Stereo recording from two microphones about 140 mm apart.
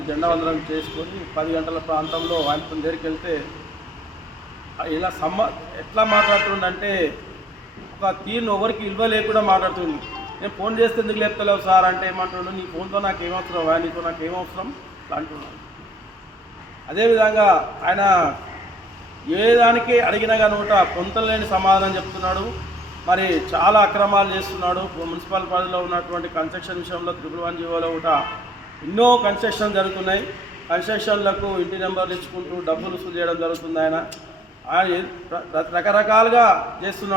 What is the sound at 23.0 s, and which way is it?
A man's voice, 25° right (ahead or behind).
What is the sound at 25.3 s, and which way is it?
A man's voice, 20° right (ahead or behind).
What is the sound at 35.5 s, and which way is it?
A man's voice, 30° right (ahead or behind).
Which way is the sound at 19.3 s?
30° right (ahead or behind).